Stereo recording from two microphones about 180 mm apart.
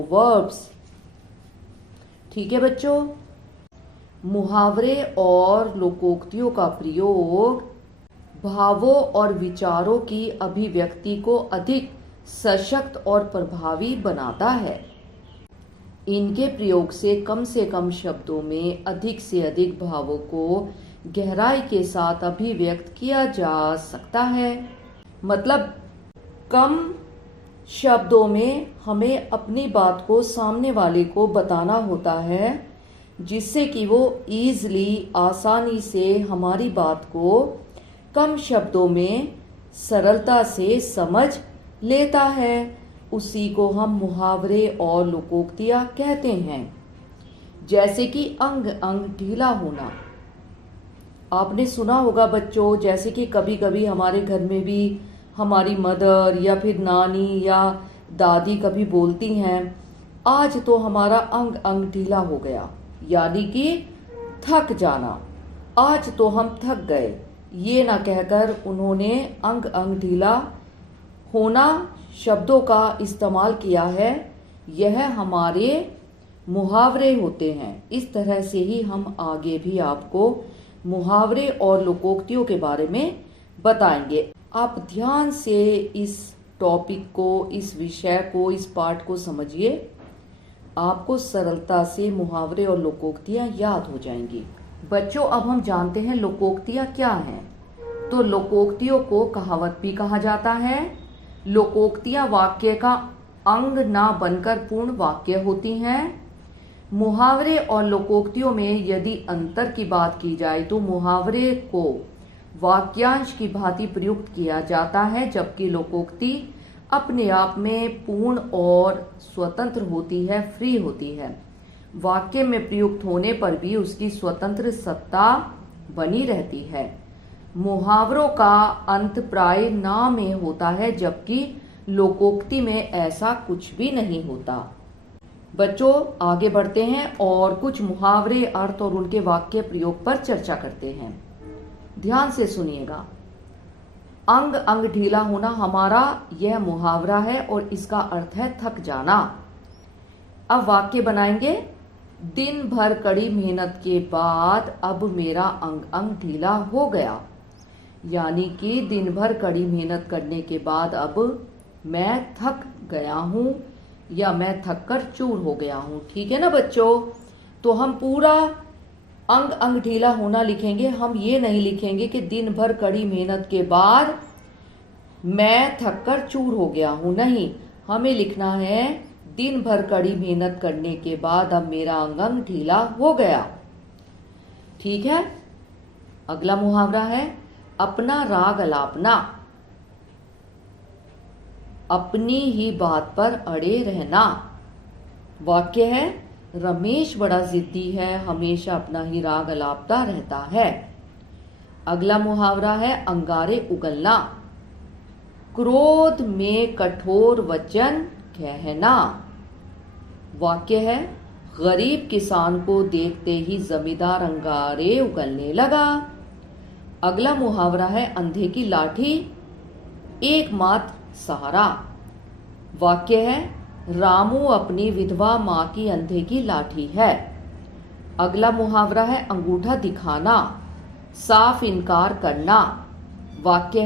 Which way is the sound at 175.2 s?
30° left (ahead or behind).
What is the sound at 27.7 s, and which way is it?
Speech, 30° left (ahead or behind).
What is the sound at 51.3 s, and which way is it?
Speech, 30° left (ahead or behind).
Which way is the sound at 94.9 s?
15° left (ahead or behind).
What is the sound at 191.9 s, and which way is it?
A woman's voice, 25° left (ahead or behind).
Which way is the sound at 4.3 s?
20° left (ahead or behind).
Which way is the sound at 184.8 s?
25° left (ahead or behind).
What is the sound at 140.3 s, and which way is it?
A woman's voice, 20° left (ahead or behind).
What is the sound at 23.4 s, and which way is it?
Speech, 25° left (ahead or behind).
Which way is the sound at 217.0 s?
30° left (ahead or behind).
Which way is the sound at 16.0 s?
25° left (ahead or behind).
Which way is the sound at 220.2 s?
30° left (ahead or behind).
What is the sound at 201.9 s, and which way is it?
A woman's voice, 25° left (ahead or behind).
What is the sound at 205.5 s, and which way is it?
A woman's voice, 25° left (ahead or behind).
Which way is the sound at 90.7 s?
30° left (ahead or behind).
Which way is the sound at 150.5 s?
20° left (ahead or behind).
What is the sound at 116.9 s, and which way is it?
Speech, 20° left (ahead or behind).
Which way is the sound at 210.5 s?
25° left (ahead or behind).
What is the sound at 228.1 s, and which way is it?
Speech, 25° left (ahead or behind).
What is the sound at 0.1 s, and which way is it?
A woman's voice, 30° left (ahead or behind).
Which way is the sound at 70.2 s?
30° left (ahead or behind).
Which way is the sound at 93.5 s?
30° left (ahead or behind).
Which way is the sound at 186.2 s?
25° left (ahead or behind).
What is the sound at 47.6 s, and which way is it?
A woman's voice, 25° left (ahead or behind).